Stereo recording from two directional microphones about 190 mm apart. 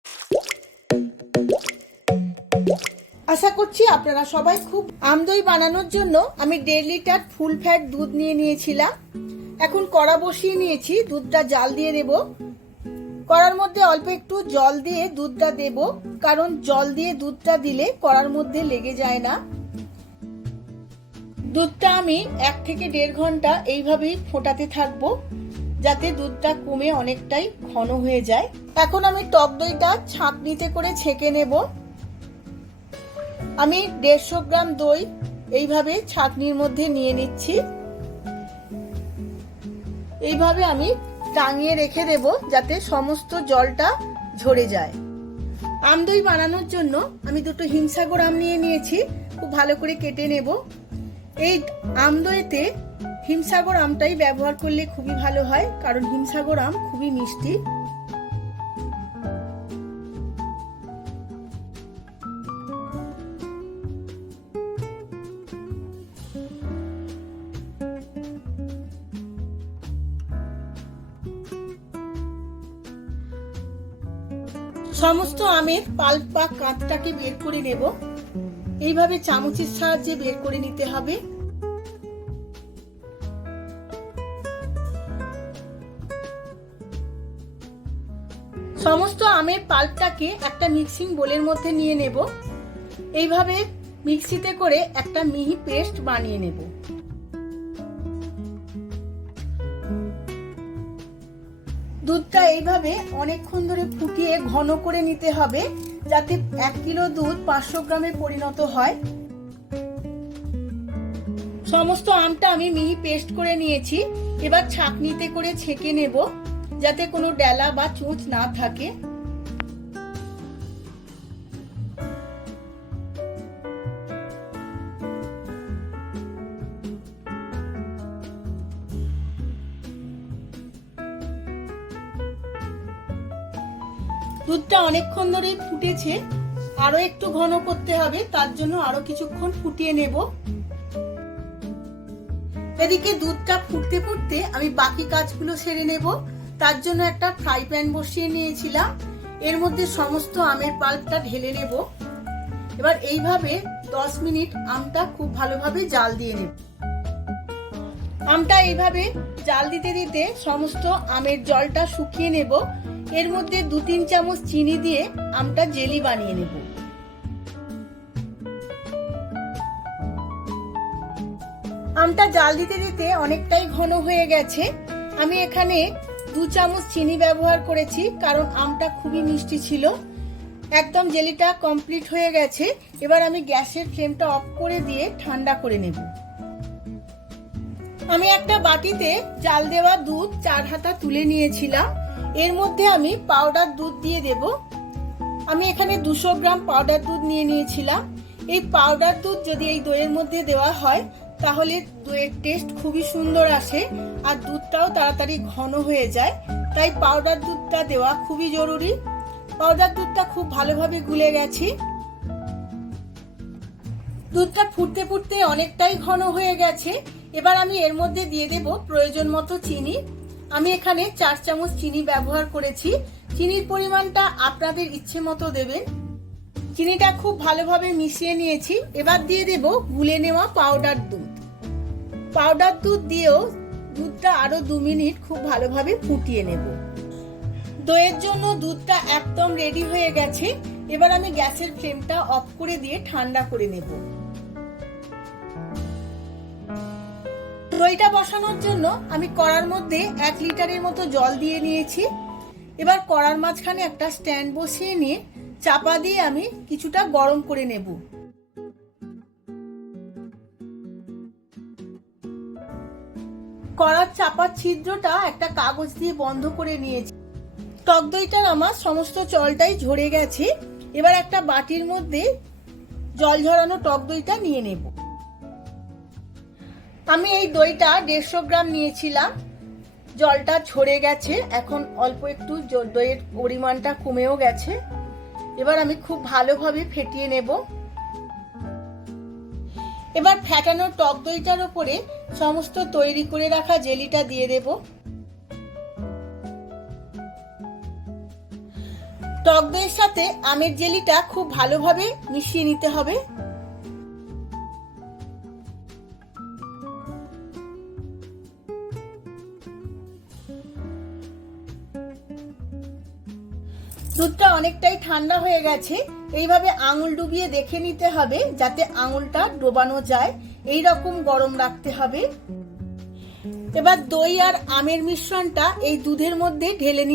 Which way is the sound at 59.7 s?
Centre (ahead or behind).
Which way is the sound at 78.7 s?
30° right (ahead or behind).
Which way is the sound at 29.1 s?
20° right (ahead or behind).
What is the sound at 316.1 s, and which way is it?
Music, centre (ahead or behind).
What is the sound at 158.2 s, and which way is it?
A woman's voice, 40° right (ahead or behind).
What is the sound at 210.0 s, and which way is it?
Music, 35° right (ahead or behind).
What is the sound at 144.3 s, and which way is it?
Speech, 15° right (ahead or behind).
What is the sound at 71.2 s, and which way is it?
Music, centre (ahead or behind).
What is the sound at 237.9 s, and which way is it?
A woman's voice, 35° right (ahead or behind).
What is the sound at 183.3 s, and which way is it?
Speech, 35° right (ahead or behind).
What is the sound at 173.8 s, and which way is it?
A woman's voice, 45° right (ahead or behind).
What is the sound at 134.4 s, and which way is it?
Speech, 35° right (ahead or behind).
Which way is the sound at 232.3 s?
55° right (ahead or behind).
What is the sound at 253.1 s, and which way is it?
A woman's voice, 55° right (ahead or behind).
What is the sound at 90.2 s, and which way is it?
A woman's voice, 30° right (ahead or behind).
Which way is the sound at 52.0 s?
50° right (ahead or behind).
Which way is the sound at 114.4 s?
45° right (ahead or behind).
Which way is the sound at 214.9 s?
30° right (ahead or behind).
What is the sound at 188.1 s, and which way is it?
Speech, 35° right (ahead or behind).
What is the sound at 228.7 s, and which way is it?
A woman's voice, 65° right (ahead or behind).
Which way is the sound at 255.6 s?
45° right (ahead or behind).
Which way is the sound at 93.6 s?
30° right (ahead or behind).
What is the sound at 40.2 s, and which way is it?
A woman's voice, 30° right (ahead or behind).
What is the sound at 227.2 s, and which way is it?
Speech, 35° right (ahead or behind).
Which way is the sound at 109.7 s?
Centre (ahead or behind).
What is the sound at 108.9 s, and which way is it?
Speech, centre (ahead or behind).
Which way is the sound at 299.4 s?
30° right (ahead or behind).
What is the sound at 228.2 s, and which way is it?
A woman's voice, 50° right (ahead or behind).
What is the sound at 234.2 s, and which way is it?
A woman's voice, 50° right (ahead or behind).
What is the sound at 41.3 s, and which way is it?
A woman's voice, 15° right (ahead or behind).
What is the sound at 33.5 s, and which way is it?
A woman's voice, 30° right (ahead or behind).